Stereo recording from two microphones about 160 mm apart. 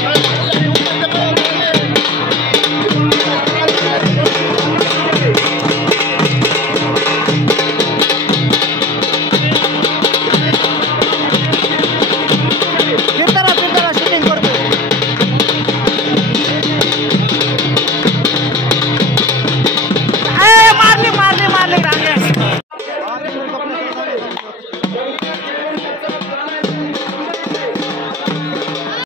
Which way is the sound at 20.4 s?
15° right (ahead or behind).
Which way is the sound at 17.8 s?
25° right (ahead or behind).